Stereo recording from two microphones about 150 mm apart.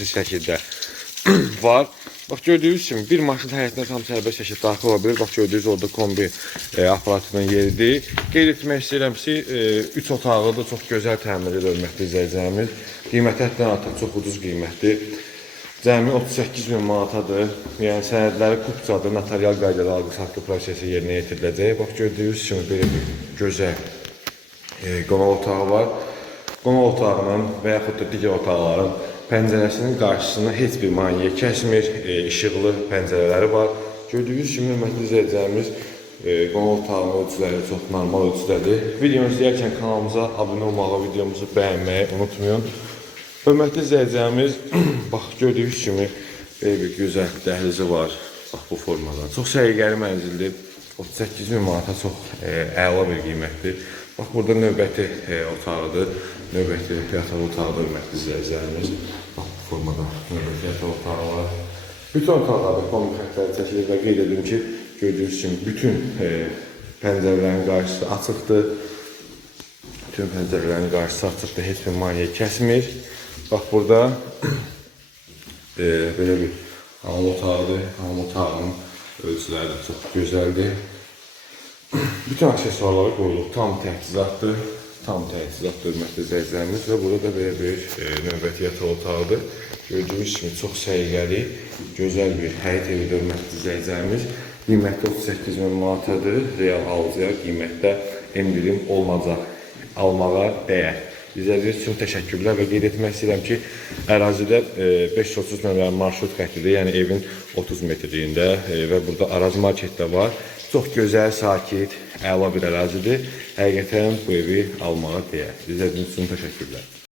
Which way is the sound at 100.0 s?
10° right (ahead or behind).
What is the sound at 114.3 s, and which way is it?
Speech, 20° right (ahead or behind).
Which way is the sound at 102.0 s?
Centre (ahead or behind).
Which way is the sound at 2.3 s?
Centre (ahead or behind).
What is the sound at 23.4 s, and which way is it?
Speech, centre (ahead or behind).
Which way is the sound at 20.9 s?
5° right (ahead or behind).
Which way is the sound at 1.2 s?
10° right (ahead or behind).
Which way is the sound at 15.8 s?
Centre (ahead or behind).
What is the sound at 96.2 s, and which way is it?
Speech, 15° right (ahead or behind).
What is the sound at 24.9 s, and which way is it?
Speech, centre (ahead or behind).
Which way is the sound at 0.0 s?
10° right (ahead or behind).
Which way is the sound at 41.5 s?
5° right (ahead or behind).